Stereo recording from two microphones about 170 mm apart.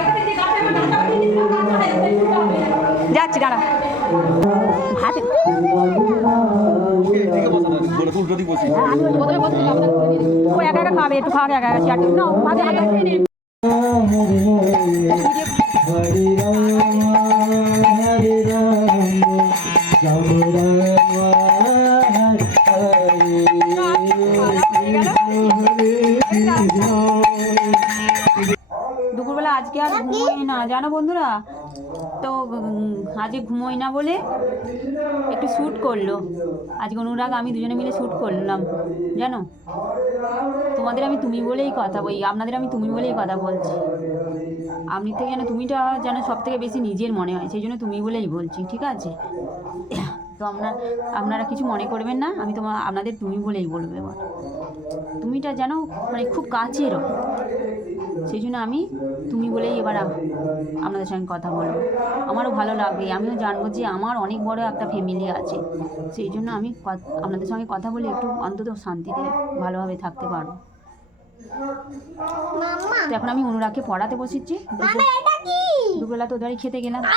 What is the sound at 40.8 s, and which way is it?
A woman's voice, centre (ahead or behind).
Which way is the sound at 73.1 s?
5° right (ahead or behind).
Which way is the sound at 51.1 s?
5° right (ahead or behind).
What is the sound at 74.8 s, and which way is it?
A child's voice, 30° right (ahead or behind).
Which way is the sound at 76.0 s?
5° right (ahead or behind).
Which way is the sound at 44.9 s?
Centre (ahead or behind).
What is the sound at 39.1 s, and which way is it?
A woman's voice, centre (ahead or behind).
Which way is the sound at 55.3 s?
5° right (ahead or behind).